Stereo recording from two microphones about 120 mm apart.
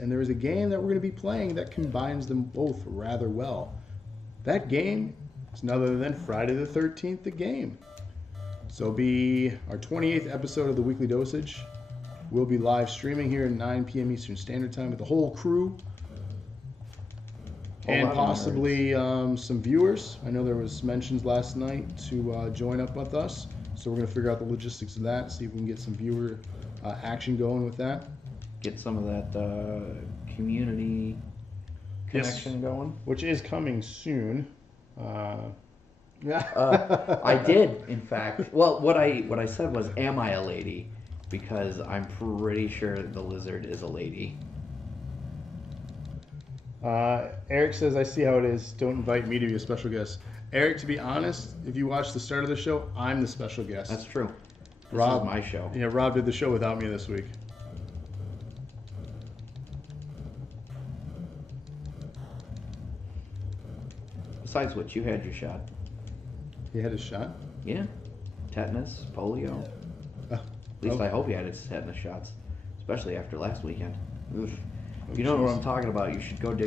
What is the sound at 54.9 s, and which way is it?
A man's voice, 15° left (ahead or behind).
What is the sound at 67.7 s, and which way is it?
Speech, 15° left (ahead or behind).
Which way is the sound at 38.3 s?
15° left (ahead or behind).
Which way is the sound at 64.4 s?
15° left (ahead or behind).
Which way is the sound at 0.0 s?
Centre (ahead or behind).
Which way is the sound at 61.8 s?
5° right (ahead or behind).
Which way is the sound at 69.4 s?
Centre (ahead or behind).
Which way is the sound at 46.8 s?
10° right (ahead or behind).